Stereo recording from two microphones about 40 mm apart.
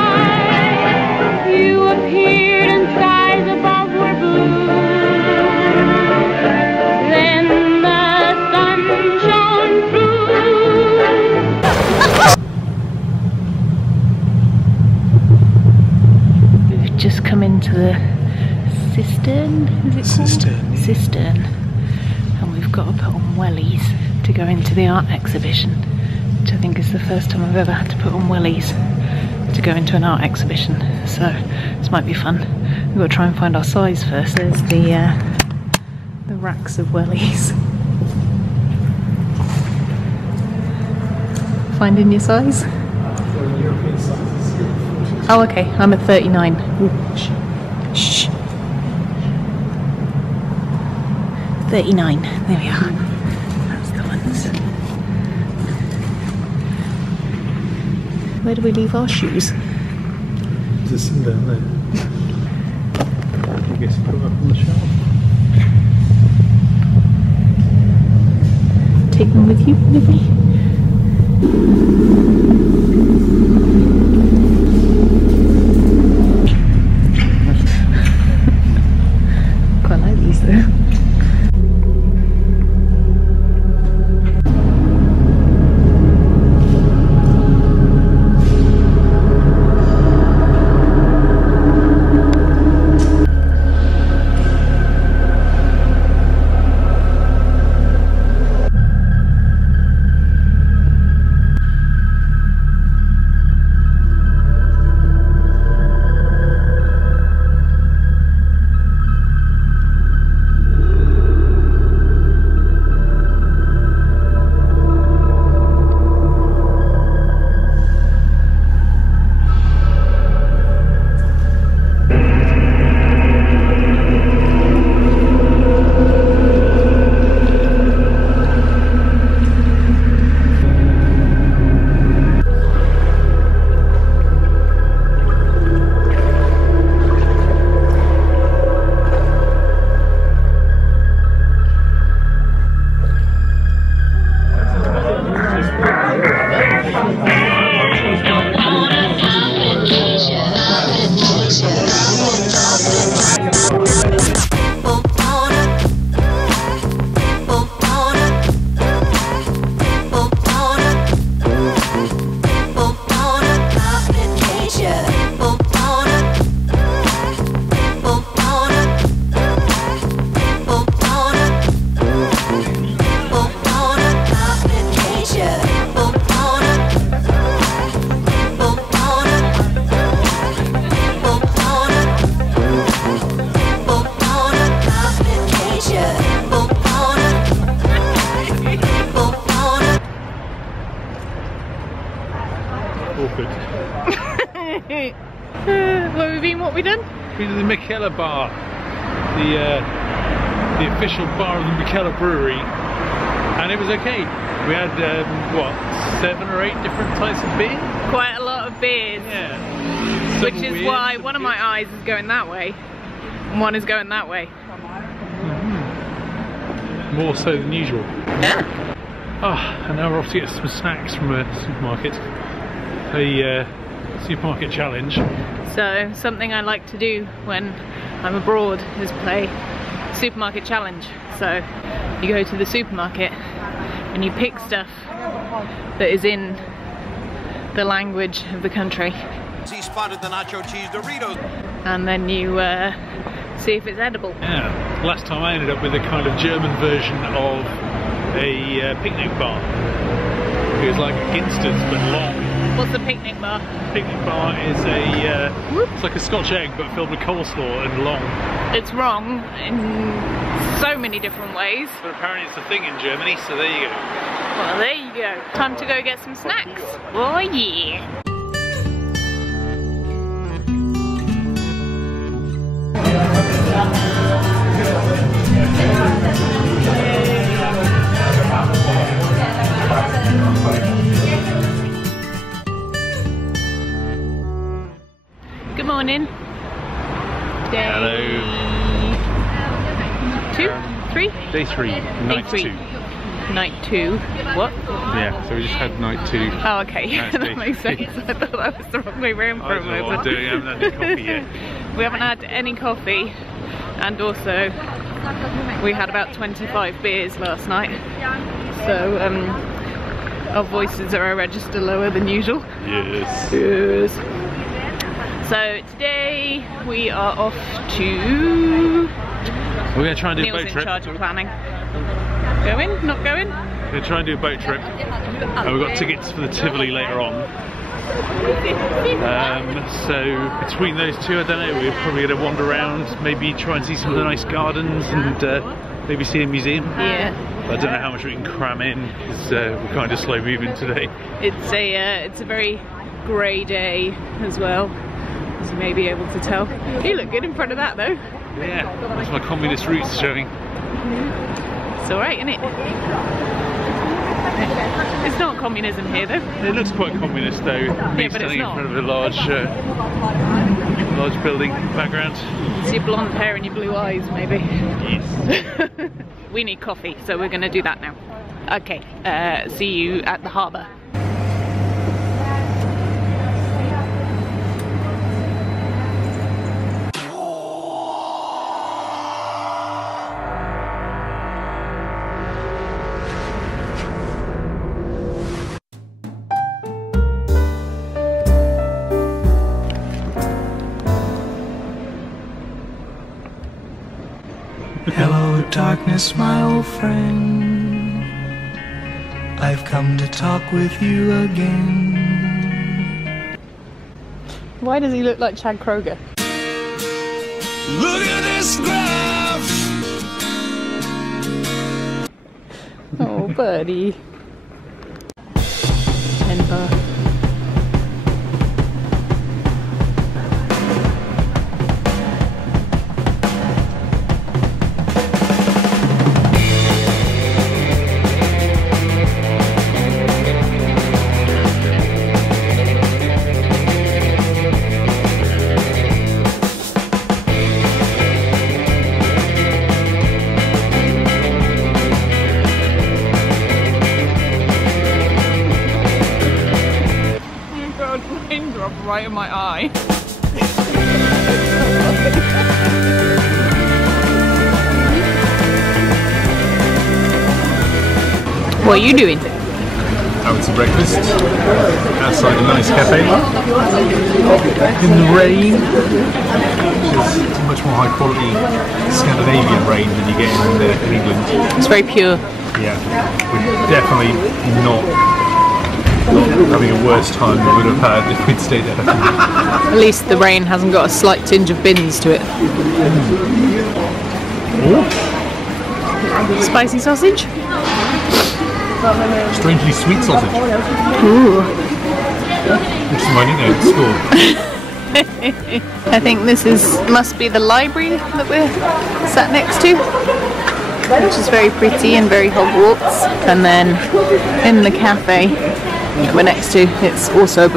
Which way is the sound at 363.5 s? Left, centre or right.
Centre.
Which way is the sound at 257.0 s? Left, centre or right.
Centre.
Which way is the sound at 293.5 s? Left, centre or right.
Centre.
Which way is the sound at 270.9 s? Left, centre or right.
Centre.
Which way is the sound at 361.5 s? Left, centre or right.
Centre.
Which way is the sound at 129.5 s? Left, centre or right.
Centre.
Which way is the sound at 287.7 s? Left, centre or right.
Centre.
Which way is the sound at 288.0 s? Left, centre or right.
Centre.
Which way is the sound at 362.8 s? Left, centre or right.
Left.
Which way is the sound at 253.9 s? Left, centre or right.
Centre.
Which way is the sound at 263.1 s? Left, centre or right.
Centre.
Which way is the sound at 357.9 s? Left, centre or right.
Centre.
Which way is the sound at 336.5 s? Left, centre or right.
Right.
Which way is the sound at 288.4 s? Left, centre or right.
Centre.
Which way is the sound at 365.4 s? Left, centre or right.
Centre.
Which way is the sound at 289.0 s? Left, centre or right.
Right.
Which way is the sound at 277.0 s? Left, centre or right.
Centre.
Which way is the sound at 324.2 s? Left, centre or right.
Centre.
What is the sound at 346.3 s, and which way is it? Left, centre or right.
Speech, left.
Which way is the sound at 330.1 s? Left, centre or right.
Centre.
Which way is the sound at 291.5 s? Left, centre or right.
Centre.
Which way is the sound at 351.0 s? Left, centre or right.
Left.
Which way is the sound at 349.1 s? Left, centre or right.
Left.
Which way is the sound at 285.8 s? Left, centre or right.
Centre.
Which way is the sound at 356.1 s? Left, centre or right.
Centre.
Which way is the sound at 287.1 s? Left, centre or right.
Left.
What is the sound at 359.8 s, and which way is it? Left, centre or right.
Speech, left.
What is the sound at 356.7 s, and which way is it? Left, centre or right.
Speech, right.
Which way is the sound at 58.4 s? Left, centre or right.
Centre.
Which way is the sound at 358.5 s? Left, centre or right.
Centre.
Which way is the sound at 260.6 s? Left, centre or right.
Centre.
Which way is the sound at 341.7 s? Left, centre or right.
Left.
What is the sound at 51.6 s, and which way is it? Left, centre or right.
Speech, centre.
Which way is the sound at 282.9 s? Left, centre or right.
Centre.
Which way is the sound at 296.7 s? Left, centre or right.
Centre.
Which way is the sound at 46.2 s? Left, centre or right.
Centre.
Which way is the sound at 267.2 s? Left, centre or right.
Centre.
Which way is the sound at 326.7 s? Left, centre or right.
Centre.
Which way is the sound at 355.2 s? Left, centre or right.
Centre.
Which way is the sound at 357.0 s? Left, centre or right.
Centre.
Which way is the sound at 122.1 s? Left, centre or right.
Centre.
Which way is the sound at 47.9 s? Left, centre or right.
Centre.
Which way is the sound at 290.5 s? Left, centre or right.
Centre.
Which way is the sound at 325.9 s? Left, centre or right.
Right.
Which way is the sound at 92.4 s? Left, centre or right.
Centre.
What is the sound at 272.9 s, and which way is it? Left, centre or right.
Music, centre.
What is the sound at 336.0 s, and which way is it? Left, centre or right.
Speech, centre.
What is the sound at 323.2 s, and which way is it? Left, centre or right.
Vehicle, centre.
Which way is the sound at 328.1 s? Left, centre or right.
Left.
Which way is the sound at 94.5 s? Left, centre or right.
Centre.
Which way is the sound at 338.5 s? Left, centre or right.
Centre.